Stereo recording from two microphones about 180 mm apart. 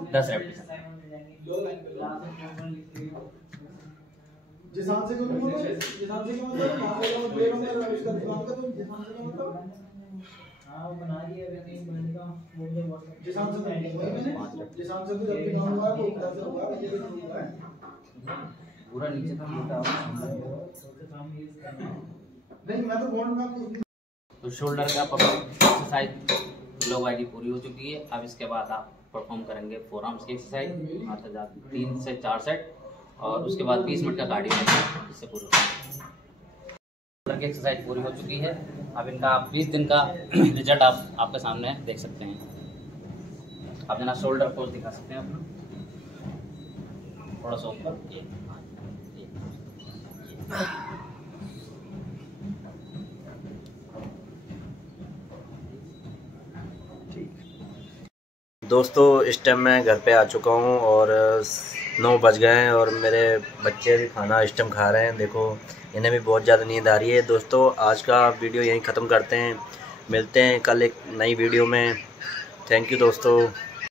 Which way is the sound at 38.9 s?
20° right (ahead or behind).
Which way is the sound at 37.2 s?
15° right (ahead or behind).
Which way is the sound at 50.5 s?
5° right (ahead or behind).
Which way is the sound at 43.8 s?
15° right (ahead or behind).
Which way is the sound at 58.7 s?
Centre (ahead or behind).